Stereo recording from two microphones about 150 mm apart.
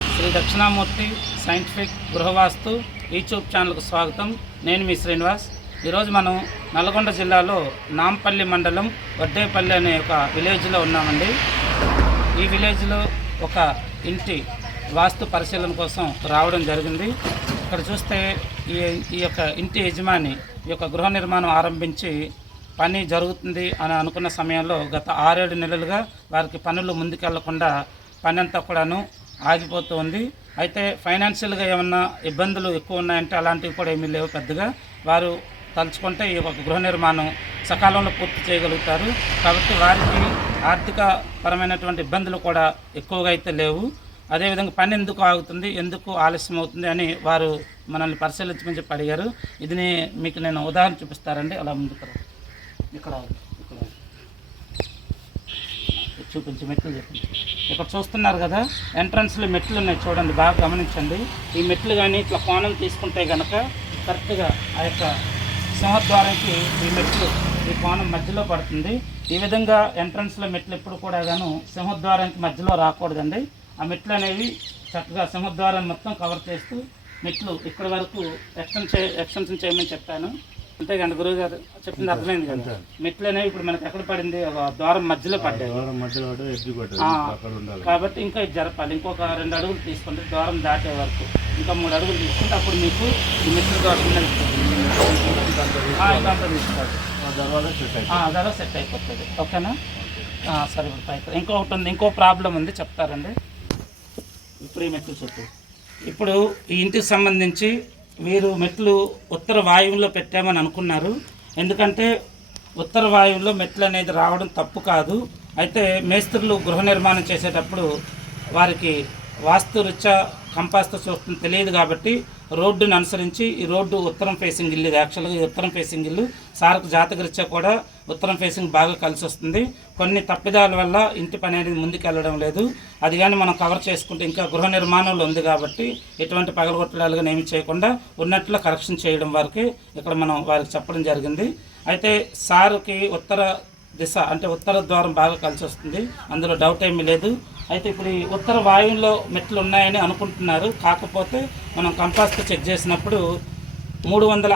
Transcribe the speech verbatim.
Shri Dakshinamurthy scientific గృహవాస్తు YouTube ఛానల్కు స్వాగతం. నేను మీ శ్రీనివాస్. ఈరోజు మనం నల్గొండ జిల్లాలో నాంపల్లి మండలం వడ్డేపల్లి అనే ఒక విలేజ్లో ఉన్నామండి. ఈ విలేజ్లో ఒక ఇంటి వాస్తు పరిశీలన కోసం రావడం జరిగింది. ఇక్కడ చూస్తే ఈ ఈ యొక్క ఇంటి యజమాని ఈ యొక్క గృహ నిర్మాణం ఆరంభించి పని జరుగుతుంది అని అనుకున్న సమయంలో గత ఆరేడు నెలలుగా వారికి పనులు ముందుకెళ్లకుండా పని అంతా కూడాను ఆగిపోతూ ఉంది. అయితే ఫైనాన్షియల్గా ఏమన్నా ఇబ్బందులు ఎక్కువ ఉన్నాయంటే అలాంటివి కూడా ఏమీ లేవు పెద్దగా. వారు తలుచుకుంటే ఈ ఒక గృహ నిర్మాణం సకాలంలో పూర్తి చేయగలుగుతారు. కాబట్టి వారికి ఆర్థిక పరమైనటువంటి ఇబ్బందులు కూడా ఎక్కువగా అయితే లేవు. అదేవిధంగా పని ఎందుకు ఆగుతుంది, ఎందుకు ఆలస్యం అవుతుంది అని వారు మనల్ని పరిశీలించమని చెప్పి అడిగారు. ఇది మీకు నేను ఉదాహరణ చూపిస్తారండి. అలా ముందుకు ఇక్కడ ఇక్కడ చూపించి మెట్లు చూపించి ఇక్కడ చూస్తున్నారు కదా, ఎంట్రన్స్లో మెట్లు ఉన్నాయి చూడండి, బాగా గమనించండి. ఈ మెట్లు కానీ ఇట్లా కోణం తీసుకుంటే కనుక కరెక్ట్గా ఆ యొక్క సింహద్వారానికి ఈ మెట్లు ఈ కోణం మధ్యలో పడుతుంది. ఈ విధంగా ఎంట్రన్స్లో మెట్లు ఎప్పుడు కూడా గాను సింహద్వారానికి మధ్యలో రాకూడదండి. ఆ మెట్లు అనేవి చక్కగా సింహద్వారాన్ని మొత్తం కవర్ చేస్తూ మెట్లు ఇక్కడ వరకు ఎక్స్టెన్ చే ఎక్స్టెన్షన్ చేయమని చెప్పాను. అంతే కానీ గురువు గారు చెప్పింది అర్థమైంది కదా. మెట్లు అనేవి ఇప్పుడు మనకి ఎక్కడ పడింది, ఒక ద్వారం మధ్యలో పడ్డాయి కాబట్టి ఇంకా ఇది జరపాలి. ఇంకొక రెండు అడుగులు తీసుకుంటే ద్వారం దాటే వరకు ఇంకా మూడు అడుగులు తీసుకుంటే అప్పుడు మీకు ఈ మెట్లు ద్వారం ఇదంతా తీసుకోవాలి, అదలా సెట్ అయిపోతుంది. ఓకేనా? సరే. ఇప్పుడు పైకి ఇంకొకటి ఉంది, ఇంకో ప్రాబ్లం ఉంది, చెప్తారండి. ఇప్పుడు ఈ మెట్లు చుట్టూ ఇప్పుడు ఈ ఇంటికి సంబంధించి వీరు మెట్లు ఉత్తర వాయువులో పెట్టామని అనుకున్నారు. ఎందుకంటే ఉత్తర వాయువులో మెట్లు అనేది రావడం తప్పు కాదు. అయితే మేస్త్రులు గృహ నిర్మాణం చేసేటప్పుడు వారికి వాస్తు రీత్యా కంపాస్తో చూస్తుంది తెలియదు కాబట్టి రోడ్డును అనుసరించి ఈ రోడ్డు ఉత్తరం ఫేసింగ్ ఇల్లు, యాక్చువల్గా ఈ ఉత్తరం ఫేసింగ్ ఇల్లు సార్కు జాతకరీత్యా కూడా ఉత్తరం ఫేసింగ్ బాగా కలిసి వస్తుంది. కొన్ని తప్పిదాల వల్ల ఇంటి పని అనేది ముందుకు వెళ్ళడం లేదు. అది కానీ మనం కవర్ చేసుకుంటే ఇంకా గృహ నిర్మాణంలో ఉంది కాబట్టి ఎటువంటి పగలగొట్టడాలుగా ఏమి చేయకుండా ఉన్నట్లు కరెక్షన్ చేయడం వరకు ఇక్కడ మనం వారికి చెప్పడం జరిగింది. అయితే సార్కి ఉత్తర దిశ అంటే ఉత్తర ద్వారం బాగా కలిసి వస్తుంది, అందులో డౌట్ ఏమీ లేదు. అయితే ఇప్పుడు ఈ ఉత్తర వాయువులో మెట్లు ఉన్నాయని అనుకుంటున్నారు. కాకపోతే మనం కంపాస్తో చెక్ చేసినప్పుడు మూడు వందల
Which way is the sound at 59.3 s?
Centre (ahead or behind).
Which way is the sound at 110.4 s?
65° left (ahead or behind).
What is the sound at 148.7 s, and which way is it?
A man's voice, 30° left (ahead or behind).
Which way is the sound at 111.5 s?
45° left (ahead or behind).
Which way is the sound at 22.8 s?
Centre (ahead or behind).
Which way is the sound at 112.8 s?
30° left (ahead or behind).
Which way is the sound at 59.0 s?
20° right (ahead or behind).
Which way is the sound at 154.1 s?
35° left (ahead or behind).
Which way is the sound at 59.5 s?
15° right (ahead or behind).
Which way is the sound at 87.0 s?
10° right (ahead or behind).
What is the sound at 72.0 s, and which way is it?
Speech, 5° right (ahead or behind).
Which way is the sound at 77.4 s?
10° right (ahead or behind).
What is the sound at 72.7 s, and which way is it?
Speech, 15° right (ahead or behind).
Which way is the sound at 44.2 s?
Centre (ahead or behind).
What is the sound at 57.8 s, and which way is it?
A man's voice, centre (ahead or behind).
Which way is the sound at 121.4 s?
30° left (ahead or behind).